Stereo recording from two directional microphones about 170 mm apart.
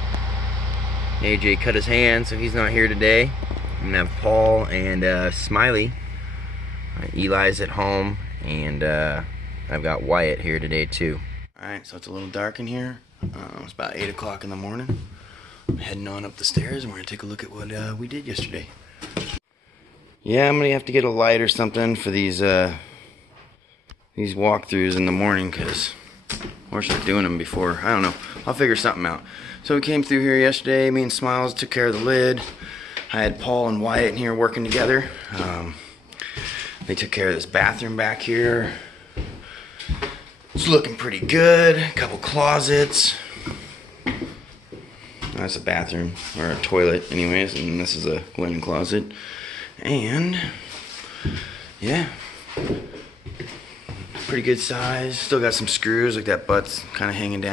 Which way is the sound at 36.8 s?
5° right (ahead or behind).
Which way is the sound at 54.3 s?
5° right (ahead or behind).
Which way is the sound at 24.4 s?
10° left (ahead or behind).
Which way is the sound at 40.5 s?
Centre (ahead or behind).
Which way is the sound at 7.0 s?
10° right (ahead or behind).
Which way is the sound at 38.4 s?
5° left (ahead or behind).